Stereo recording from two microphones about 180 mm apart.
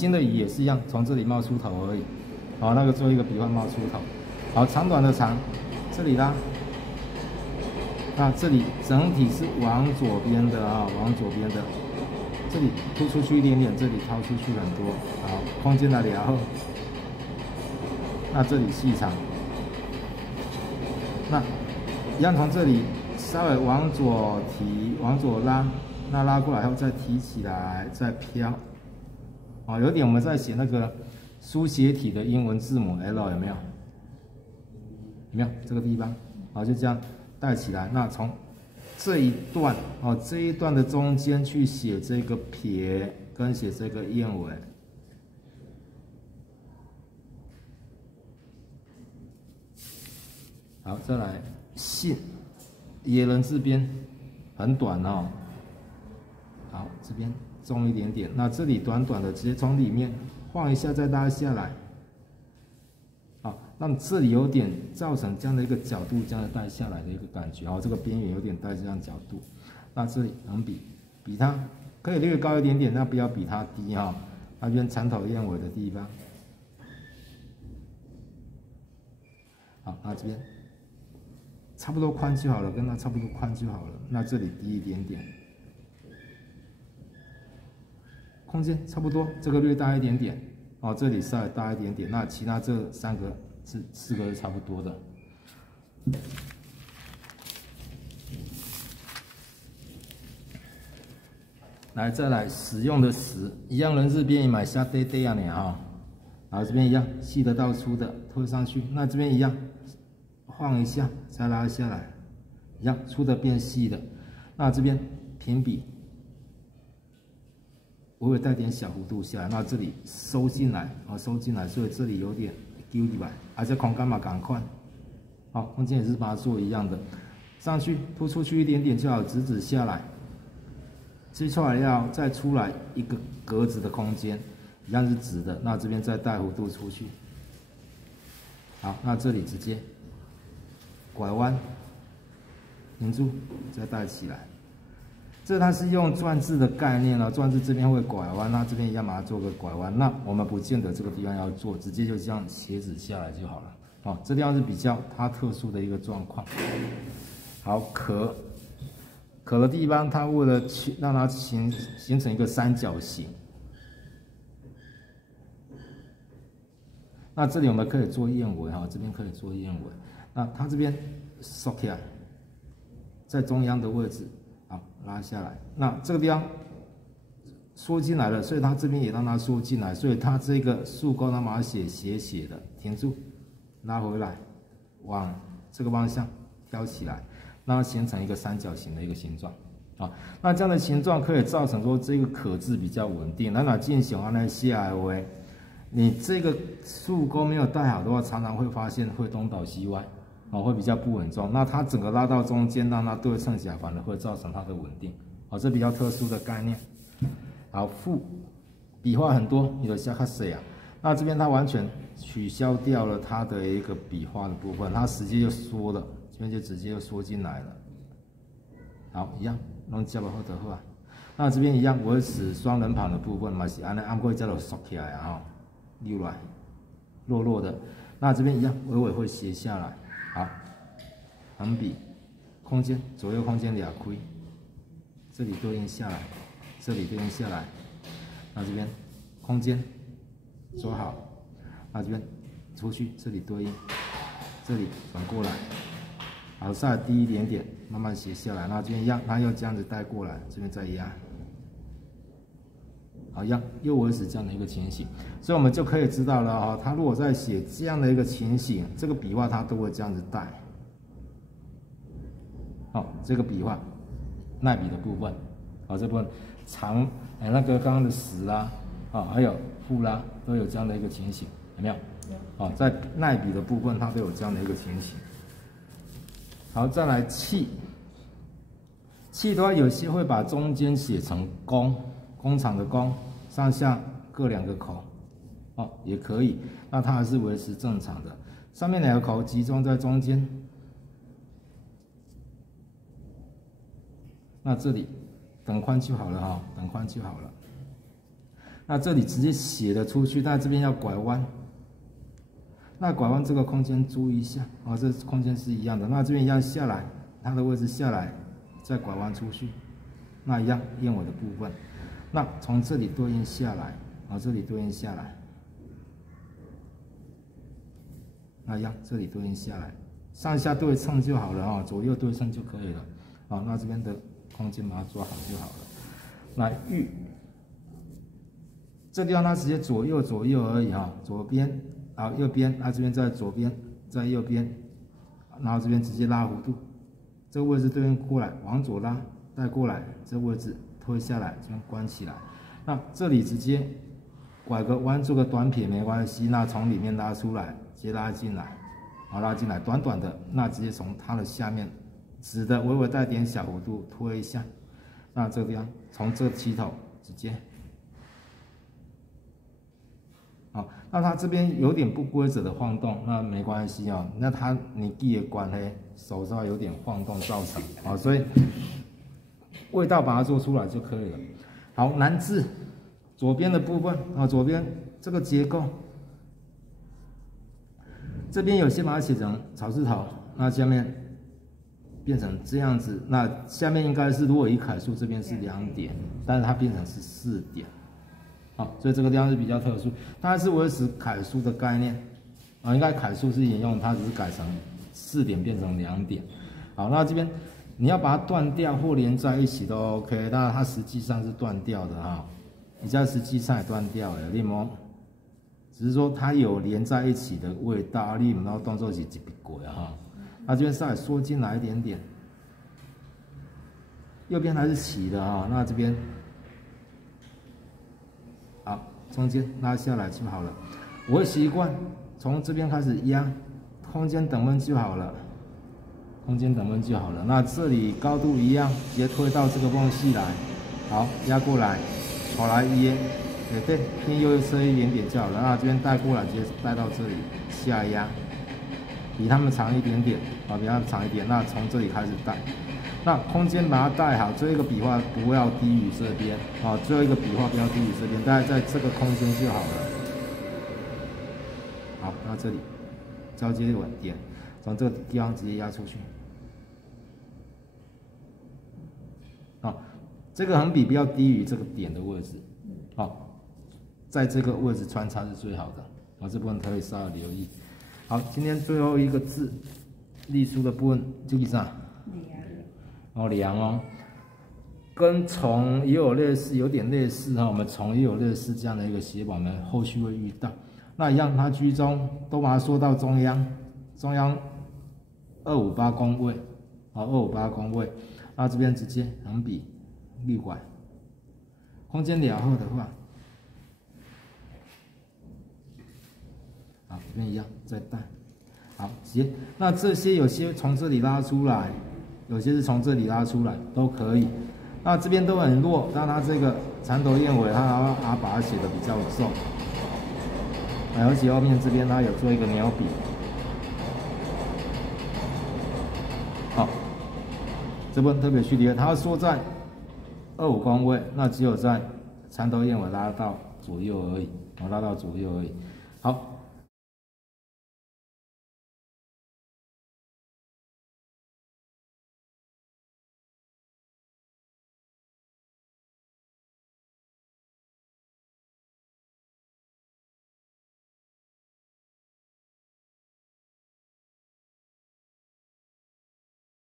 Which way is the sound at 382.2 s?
20° left (ahead or behind).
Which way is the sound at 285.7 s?
20° left (ahead or behind).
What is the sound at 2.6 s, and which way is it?
Speech, 20° left (ahead or behind).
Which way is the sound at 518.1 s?
20° left (ahead or behind).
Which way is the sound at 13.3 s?
20° left (ahead or behind).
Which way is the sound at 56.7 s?
20° left (ahead or behind).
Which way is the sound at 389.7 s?
35° left (ahead or behind).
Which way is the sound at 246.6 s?
15° left (ahead or behind).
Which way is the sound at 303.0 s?
20° left (ahead or behind).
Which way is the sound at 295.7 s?
20° left (ahead or behind).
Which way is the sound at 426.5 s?
25° left (ahead or behind).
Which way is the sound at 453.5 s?
15° left (ahead or behind).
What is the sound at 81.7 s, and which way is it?
Speech, 20° left (ahead or behind).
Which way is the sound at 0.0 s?
20° left (ahead or behind).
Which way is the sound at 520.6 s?
20° left (ahead or behind).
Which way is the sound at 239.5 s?
15° left (ahead or behind).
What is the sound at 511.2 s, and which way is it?
A man's voice, 15° left (ahead or behind).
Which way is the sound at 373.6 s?
20° left (ahead or behind).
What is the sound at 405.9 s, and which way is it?
A man's voice, 20° left (ahead or behind).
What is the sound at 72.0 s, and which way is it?
A man's voice, 15° left (ahead or behind).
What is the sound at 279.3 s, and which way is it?
A man's voice, 15° left (ahead or behind).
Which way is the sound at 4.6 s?
20° left (ahead or behind).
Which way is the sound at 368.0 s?
15° left (ahead or behind).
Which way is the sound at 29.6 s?
15° left (ahead or behind).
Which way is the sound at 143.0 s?
20° left (ahead or behind).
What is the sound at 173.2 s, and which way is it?
Speech, 20° left (ahead or behind).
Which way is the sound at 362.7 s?
30° left (ahead or behind).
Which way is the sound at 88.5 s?
15° left (ahead or behind).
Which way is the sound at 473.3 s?
35° left (ahead or behind).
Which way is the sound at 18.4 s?
15° left (ahead or behind).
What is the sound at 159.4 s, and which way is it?
A man's voice, 15° left (ahead or behind).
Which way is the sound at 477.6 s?
30° left (ahead or behind).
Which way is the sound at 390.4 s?
20° left (ahead or behind).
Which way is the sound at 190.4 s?
15° left (ahead or behind).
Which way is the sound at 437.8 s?
20° left (ahead or behind).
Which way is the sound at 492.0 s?
25° left (ahead or behind).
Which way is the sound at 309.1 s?
20° left (ahead or behind).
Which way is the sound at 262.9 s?
20° left (ahead or behind).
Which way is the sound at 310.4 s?
15° left (ahead or behind).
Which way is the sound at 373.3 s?
35° left (ahead or behind).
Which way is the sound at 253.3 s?
15° left (ahead or behind).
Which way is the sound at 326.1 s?
20° left (ahead or behind).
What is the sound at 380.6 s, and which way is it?
Speech, 20° left (ahead or behind).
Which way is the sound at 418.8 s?
20° left (ahead or behind).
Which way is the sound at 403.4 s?
20° left (ahead or behind).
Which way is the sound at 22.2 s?
20° left (ahead or behind).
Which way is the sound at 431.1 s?
20° left (ahead or behind).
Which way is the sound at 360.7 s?
15° left (ahead or behind).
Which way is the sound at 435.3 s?
20° left (ahead or behind).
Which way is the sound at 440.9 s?
15° left (ahead or behind).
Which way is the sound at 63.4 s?
20° left (ahead or behind).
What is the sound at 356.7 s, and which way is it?
Speech, 15° left (ahead or behind).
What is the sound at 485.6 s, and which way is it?
A man's voice, 20° left (ahead or behind).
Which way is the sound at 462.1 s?
30° left (ahead or behind).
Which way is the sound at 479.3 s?
35° left (ahead or behind).